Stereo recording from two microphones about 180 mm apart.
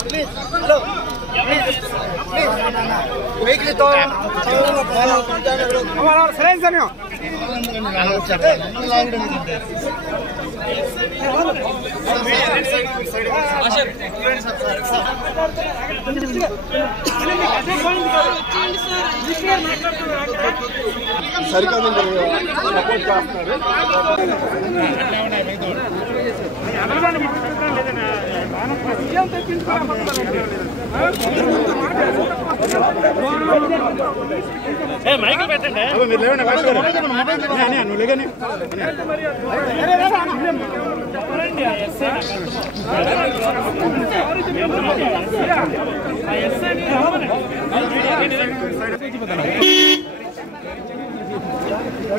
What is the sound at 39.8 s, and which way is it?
Speech, 5° left (ahead or behind).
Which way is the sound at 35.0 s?
5° right (ahead or behind).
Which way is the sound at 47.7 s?
30° left (ahead or behind).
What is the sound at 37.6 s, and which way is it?
Speech, 50° left (ahead or behind).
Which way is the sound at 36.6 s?
25° left (ahead or behind).